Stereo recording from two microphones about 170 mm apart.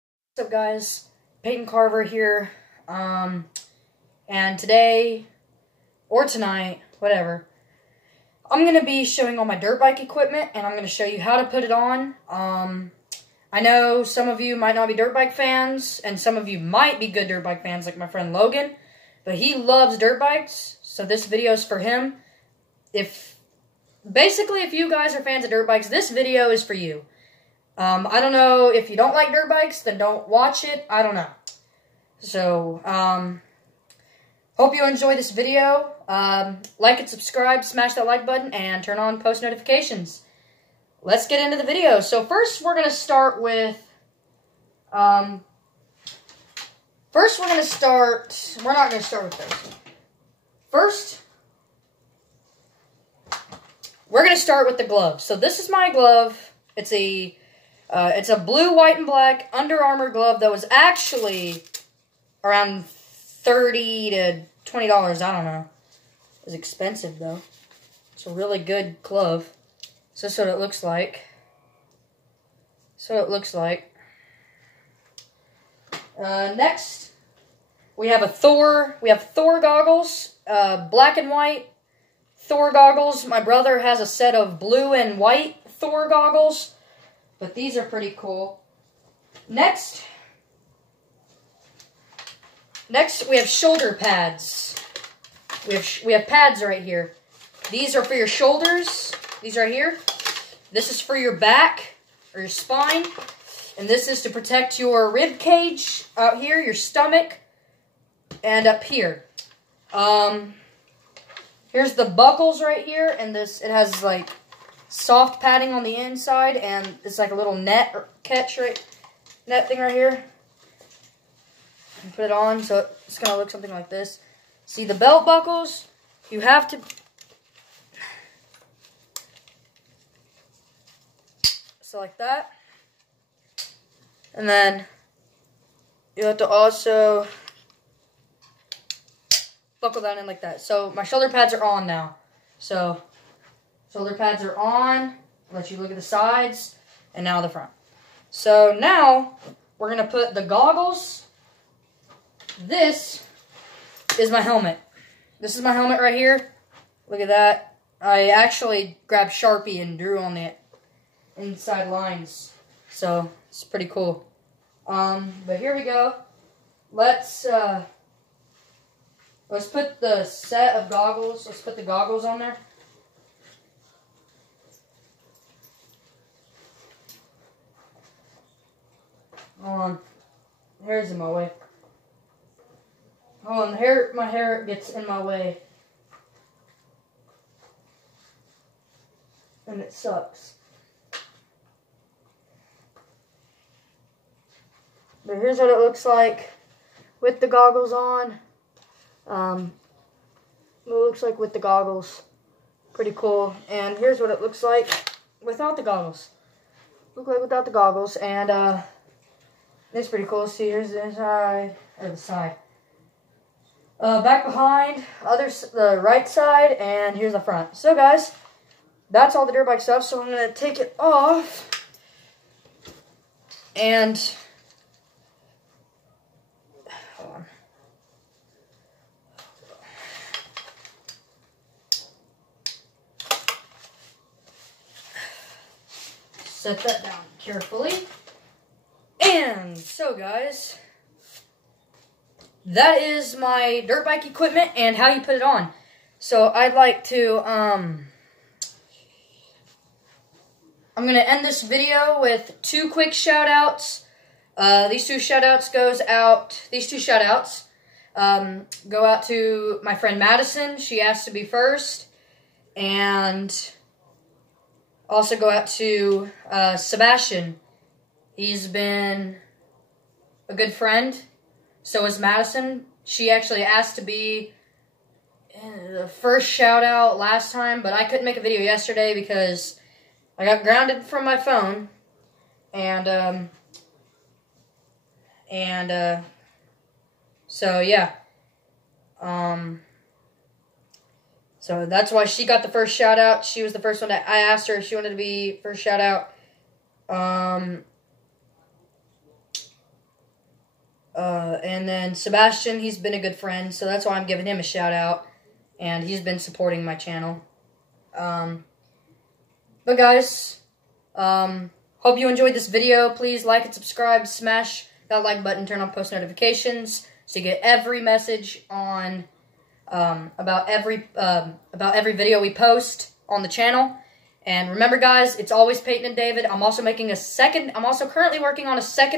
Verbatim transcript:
What's up, guys? Peyton Carver here, um, and today, or tonight, whatever, I'm going to be showing all my dirt bike equipment, and I'm going to show you how to put it on. Um, I know some of you might not be dirt bike fans, and some of you might be good dirt bike fans, like my friend Logan, but he loves dirt bikes, so this video is for him. If, basically, if you guys are fans of dirt bikes, this video is for you. Um, I don't know, if you don't like dirt bikes, then don't watch it. I don't know. So, um, hope you enjoy this video. Um, like and subscribe, smash that like button, and turn on post notifications. Let's get into the video. So first, we're going to start with, um, first we're going to start, we're not going to start with this. First, we're going to start with the glove. So this is my glove. It's a... Uh, it's a blue, white, and black Under Armour glove that was actually around thirty to twenty dollars. I don't know. It was expensive, though. It's a really good glove. So that's what it looks like. So it looks like. Uh, next, we have a Thor. We have Thor goggles, uh, black and white Thor goggles. My brother has a set of blue and white Thor goggles. But these are pretty cool. Next, next we have shoulder pads. We have we have pads right here. These are for your shoulders. These right here. This is for your back or your spine, and this is to protect your rib cage out here, your stomach, and up here. Um, here's the buckles right here, and this it has like soft padding on the inside, and it's like a little net or catch right, net thing right here. And put it on, so it's gonna look something like this. See the belt buckles? You have to. So like that, and then you have to also buckle that in like that. So my shoulder pads are on now. So. Shoulder pads are on. Let you look at the sides, and now the front. So now we're gonna put the goggles. This is my helmet. This is my helmet right here. Look at that. I actually grabbed Sharpie and drew on the inside lines, so it's pretty cool. Um, but here we go. Let's uh, let's put the set of goggles. Let's put the goggles on there. on. Hair's in my way. Hold on, the hair, my hair gets in my way. And it sucks. But here's what it looks like with the goggles on. Um, it looks like with the goggles. Pretty cool. And here's what it looks like without the goggles. Look like without the goggles. And uh, this is pretty cool. See, here's the inside or the side. Uh, back behind, other the right side, and here's the front. So guys, that's all the dirt bike stuff. So I'm gonna take it off and. Hold on. Set that down carefully. And so guys, that is my dirt bike equipment and how you put it on. So I'd like to, um, I'm going to end this video with two quick shout outs. Uh, these two shout outs goes out, these two shout outs um, go out to my friend Madison. She asked to be first. And also go out to uh, Sebastian. He's been a good friend. So is Madison. She actually asked to be the first shout out last time, but I couldn't make a video yesterday because I got grounded from my phone, and um, and uh, so yeah, um, so that's why she got the first shout out. She was the first one that I asked her if she wanted to be first shout out. Um. Uh, and then Sebastian, he's been a good friend, so that's why I'm giving him a shout out, and he's been supporting my channel. Um, but guys, um, hope you enjoyed this video. Please like and subscribe, smash that like button, turn on post notifications so you get every message on um, about every um, about every video we post on the channel. And remember, guys, it's always Peyton and David. I'm also making a second. I'm also currently working on a second.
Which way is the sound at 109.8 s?
Centre (ahead or behind).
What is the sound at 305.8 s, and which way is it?
Speech, 5° left (ahead or behind).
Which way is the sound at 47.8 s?
20° left (ahead or behind).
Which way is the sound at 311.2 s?
5° left (ahead or behind).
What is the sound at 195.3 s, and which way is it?
Speech, 5° right (ahead or behind).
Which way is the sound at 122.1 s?
5° left (ahead or behind).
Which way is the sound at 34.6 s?
20° left (ahead or behind).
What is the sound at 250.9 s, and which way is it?
A woman's voice, 20° left (ahead or behind).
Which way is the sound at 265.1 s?
5° left (ahead or behind).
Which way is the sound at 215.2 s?
5° right (ahead or behind).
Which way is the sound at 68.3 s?
10° right (ahead or behind).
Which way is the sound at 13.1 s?
15° left (ahead or behind).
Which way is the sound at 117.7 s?
15° left (ahead or behind).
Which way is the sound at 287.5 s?
5° left (ahead or behind).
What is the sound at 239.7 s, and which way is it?
A woman's voice, 10° left (ahead or behind).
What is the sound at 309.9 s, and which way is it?
Speech, 15° left (ahead or behind).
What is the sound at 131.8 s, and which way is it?
Speech, 10° left (ahead or behind).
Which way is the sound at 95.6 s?
5° left (ahead or behind).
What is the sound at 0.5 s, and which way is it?
Speech, 10° left (ahead or behind).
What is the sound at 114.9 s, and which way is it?
A woman's voice, 20° left (ahead or behind).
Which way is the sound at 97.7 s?
5° left (ahead or behind).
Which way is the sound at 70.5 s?
10° left (ahead or behind).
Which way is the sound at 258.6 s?
15° left (ahead or behind).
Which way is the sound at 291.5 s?
5° left (ahead or behind).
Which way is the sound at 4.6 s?
10° left (ahead or behind).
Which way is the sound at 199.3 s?
5° left (ahead or behind).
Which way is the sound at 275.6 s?
10° left (ahead or behind).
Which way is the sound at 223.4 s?
Centre (ahead or behind).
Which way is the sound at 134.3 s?
5° left (ahead or behind).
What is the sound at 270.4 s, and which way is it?
Speech, 10° left (ahead or behind).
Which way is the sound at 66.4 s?
10° right (ahead or behind).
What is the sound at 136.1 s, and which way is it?
Speech, centre (ahead or behind).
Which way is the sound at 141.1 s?
5° left (ahead or behind).